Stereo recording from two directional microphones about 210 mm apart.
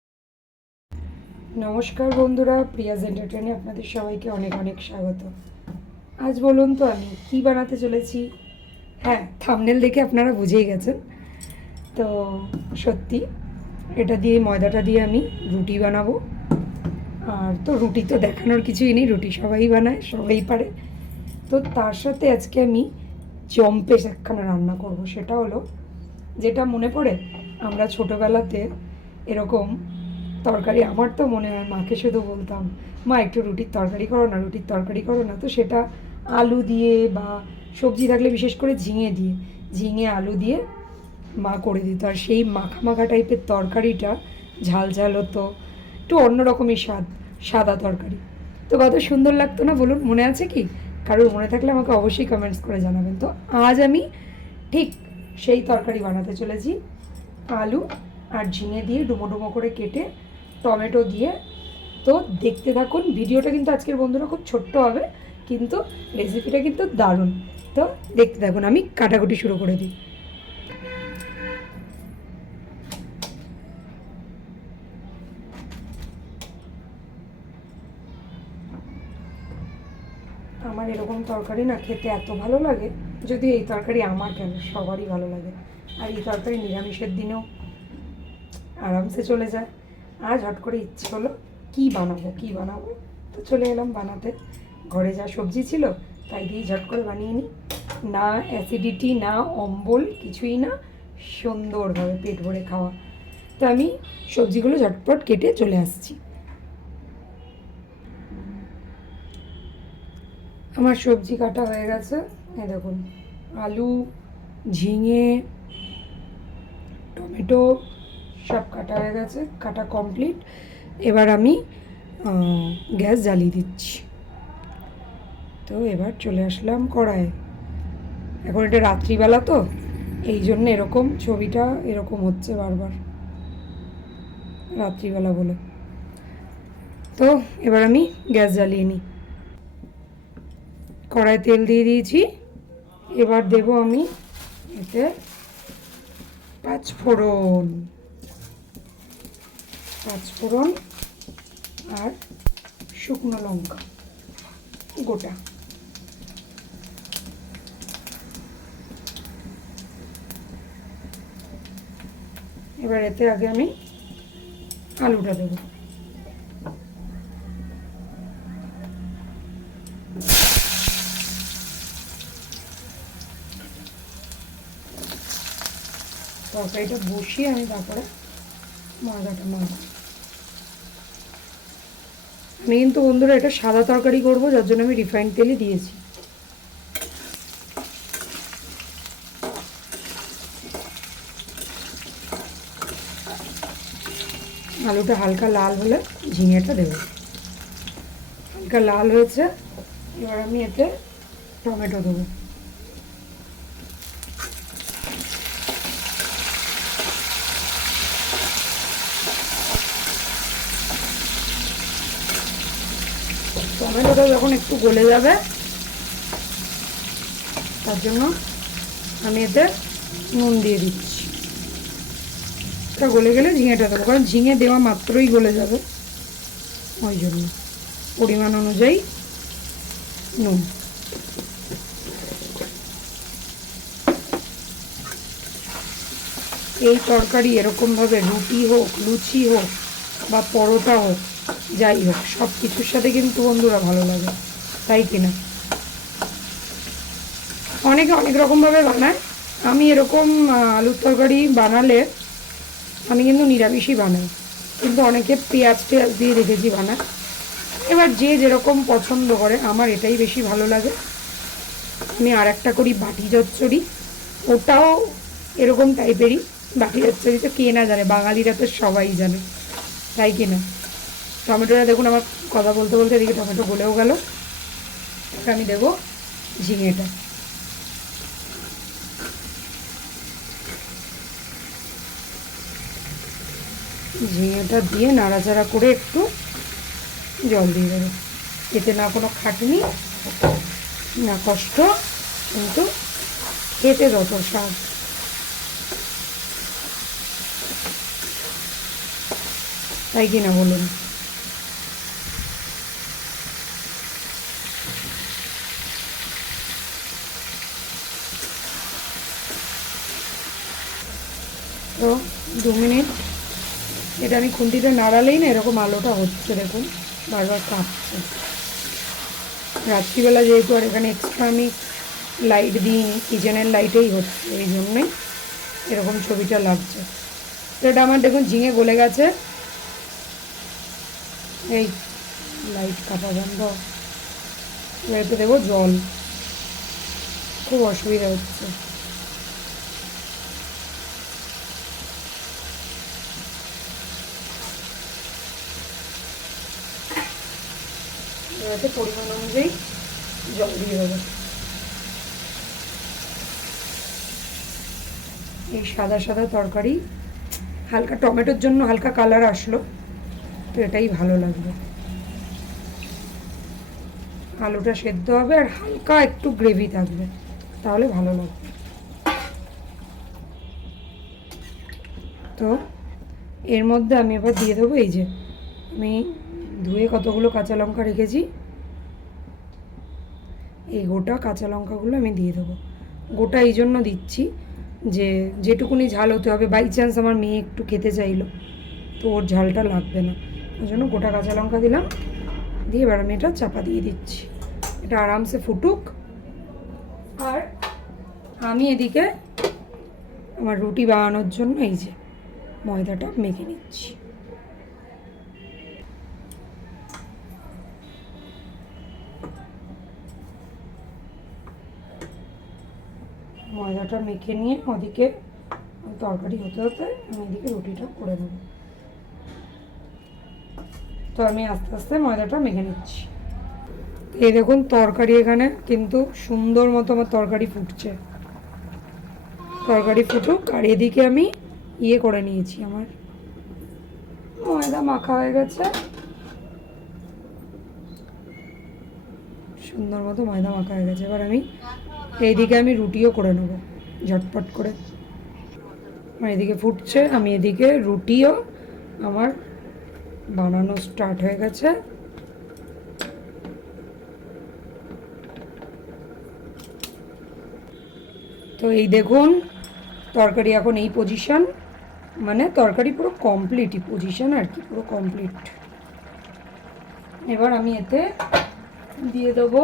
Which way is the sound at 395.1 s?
50° left (ahead or behind).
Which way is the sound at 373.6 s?
45° left (ahead or behind).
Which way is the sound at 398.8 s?
50° left (ahead or behind).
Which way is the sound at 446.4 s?
35° left (ahead or behind).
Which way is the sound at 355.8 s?
45° left (ahead or behind).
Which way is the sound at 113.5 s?
25° left (ahead or behind).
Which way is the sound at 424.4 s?
45° left (ahead or behind).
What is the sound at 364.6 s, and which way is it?
A woman's voice, 50° left (ahead or behind).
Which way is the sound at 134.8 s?
30° left (ahead or behind).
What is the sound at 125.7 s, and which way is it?
A woman's voice, 30° left (ahead or behind).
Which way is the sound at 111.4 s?
25° left (ahead or behind).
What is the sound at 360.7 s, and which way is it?
A woman's voice, 50° left (ahead or behind).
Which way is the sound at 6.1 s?
30° left (ahead or behind).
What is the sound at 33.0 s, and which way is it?
A woman's voice, 35° left (ahead or behind).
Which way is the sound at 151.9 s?
35° left (ahead or behind).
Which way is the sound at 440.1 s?
45° left (ahead or behind).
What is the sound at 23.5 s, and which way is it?
A woman's voice, 35° left (ahead or behind).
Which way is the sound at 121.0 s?
45° left (ahead or behind).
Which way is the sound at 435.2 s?
20° left (ahead or behind).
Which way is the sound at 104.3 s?
35° left (ahead or behind).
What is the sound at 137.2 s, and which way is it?
A woman's voice, 45° left (ahead or behind).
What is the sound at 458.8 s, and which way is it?
Speech, 45° left (ahead or behind).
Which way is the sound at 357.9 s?
50° left (ahead or behind).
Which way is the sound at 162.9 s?
50° left (ahead or behind).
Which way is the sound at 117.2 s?
35° left (ahead or behind).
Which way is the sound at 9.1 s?
35° left (ahead or behind).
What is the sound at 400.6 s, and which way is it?
A woman's voice, 35° left (ahead or behind).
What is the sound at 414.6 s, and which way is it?
A woman's voice, 25° left (ahead or behind).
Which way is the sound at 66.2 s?
25° left (ahead or behind).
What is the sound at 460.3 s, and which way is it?
A woman's voice, 35° left (ahead or behind).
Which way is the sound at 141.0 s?
50° left (ahead or behind).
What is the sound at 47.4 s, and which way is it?
A woman's voice, 35° left (ahead or behind).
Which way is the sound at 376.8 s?
40° left (ahead or behind).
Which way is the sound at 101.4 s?
25° left (ahead or behind).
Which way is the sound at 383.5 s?
50° left (ahead or behind).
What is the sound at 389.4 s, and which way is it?
Speech, 35° left (ahead or behind).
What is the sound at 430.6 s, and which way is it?
A woman's voice, 35° left (ahead or behind).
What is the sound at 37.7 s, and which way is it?
A woman's voice, 35° left (ahead or behind).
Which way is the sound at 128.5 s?
30° left (ahead or behind).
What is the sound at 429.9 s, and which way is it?
A woman's voice, 45° left (ahead or behind).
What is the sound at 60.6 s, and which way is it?
A woman's voice, 20° left (ahead or behind).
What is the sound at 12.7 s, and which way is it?
A woman's voice, 35° left (ahead or behind).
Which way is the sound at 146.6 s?
50° left (ahead or behind).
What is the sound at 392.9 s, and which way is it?
A woman's voice, 45° left (ahead or behind).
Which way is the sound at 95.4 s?
20° left (ahead or behind).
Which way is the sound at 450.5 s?
45° left (ahead or behind).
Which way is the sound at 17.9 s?
40° left (ahead or behind).